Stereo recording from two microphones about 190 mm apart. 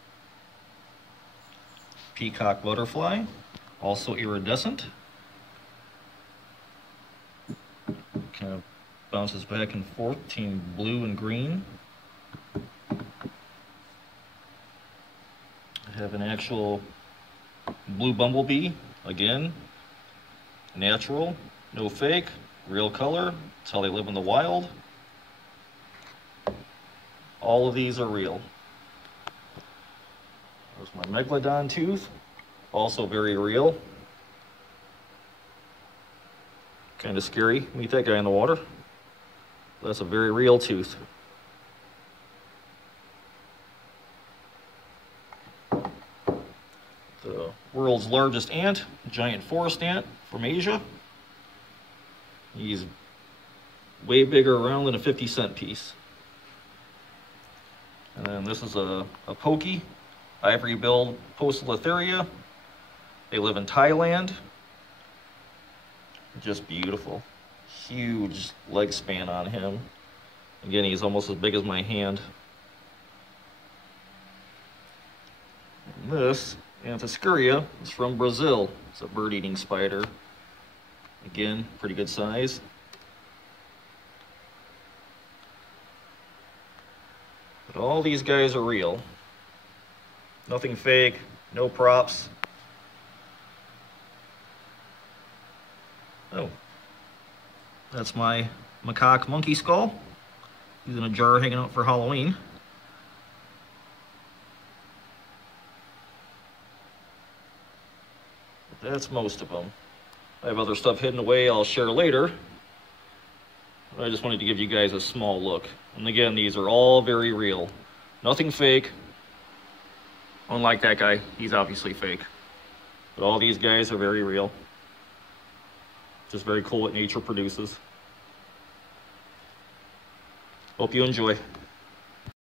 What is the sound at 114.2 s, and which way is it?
Speech, 5° left (ahead or behind).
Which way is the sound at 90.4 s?
10° left (ahead or behind).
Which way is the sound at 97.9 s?
10° left (ahead or behind).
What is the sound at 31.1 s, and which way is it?
Speech, 15° right (ahead or behind).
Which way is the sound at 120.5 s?
10° left (ahead or behind).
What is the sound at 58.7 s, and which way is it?
Speech, 25° left (ahead or behind).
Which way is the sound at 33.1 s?
25° right (ahead or behind).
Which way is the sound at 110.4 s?
Centre (ahead or behind).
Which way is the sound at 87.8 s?
5° left (ahead or behind).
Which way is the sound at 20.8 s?
Centre (ahead or behind).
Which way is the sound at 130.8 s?
15° left (ahead or behind).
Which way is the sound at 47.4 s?
Centre (ahead or behind).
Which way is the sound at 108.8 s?
Centre (ahead or behind).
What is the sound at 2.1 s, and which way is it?
Speech, 5° left (ahead or behind).